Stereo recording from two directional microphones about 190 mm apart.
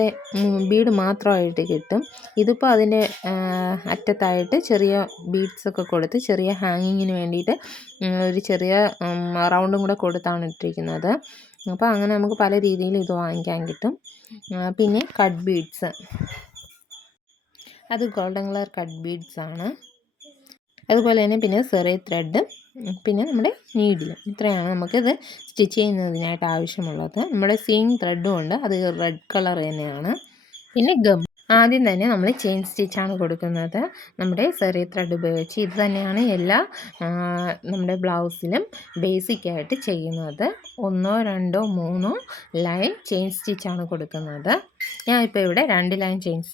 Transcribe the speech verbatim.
Bede മാത്രമായിട്ട് കിട്ടും. ഇതിപ്പോൾ അതിൻ്റെ അറ്റത്തായിട്ട് ചെറിയ ബീഡ്സൊക്കെ കൊടുത്ത് ചെറിയ ഹാങ്ങിങ്ങിന് വേണ്ടിയിട്ട് ഒരു ചെറിയ റൗണ്ടും കൂടെ കൊടുത്താണ് ഇട്ടിരിക്കുന്നത്. അപ്പോൾ അങ്ങനെ നമുക്ക് പല രീതിയിൽ ഇത് വാങ്ങിക്കാൻ കിട്ടും. പിന്നെ കട്ട് ബീഡ്സ്, അത് ഗോൾഡൻ കളർ കട്ട് ബീഡ്സ് ആണ്. അതുപോലെ തന്നെ പിന്നെ സെറി ത്രെഡ്, പിന്നെ നമ്മുടെ നീഡിലും. ഇത്രയാണ് നമുക്കിത് സ്റ്റിച്ച് ചെയ്യുന്നതിനായിട്ട് ആവശ്യമുള്ളത്. നമ്മുടെ സീയിങ് ത്രെഡും ഉണ്ട്, അത് റെഡ് കളർ തന്നെയാണ്. പിന്നെ ഗം, ആദ്യം തന്നെ നമ്മൾ ചെയിൻ സ്റ്റിച്ചാണ് കൊടുക്കുന്നത് നമ്മുടെ സെറി ത്രെഡ് ഉപയോഗിച്ച്. ഇത് തന്നെയാണ് എല്ലാ നമ്മുടെ ബ്ലൗസിലും ബേസിക്കായിട്ട് ചെയ്യുന്നത്. ഒന്നോ രണ്ടോ മൂന്നോ ലൈൻ ചെയിൻ സ്റ്റിച്ചാണ് കൊടുക്കുന്നത്. ഞാൻ ഇപ്പോൾ ഇവിടെ രണ്ട് ലൈൻ ചെയിൻ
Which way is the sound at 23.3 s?
25° left (ahead or behind).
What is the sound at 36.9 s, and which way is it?
A woman's voice, 5° left (ahead or behind).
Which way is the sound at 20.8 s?
25° left (ahead or behind).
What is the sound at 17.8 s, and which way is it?
Speech, 25° left (ahead or behind).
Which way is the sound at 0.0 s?
10° left (ahead or behind).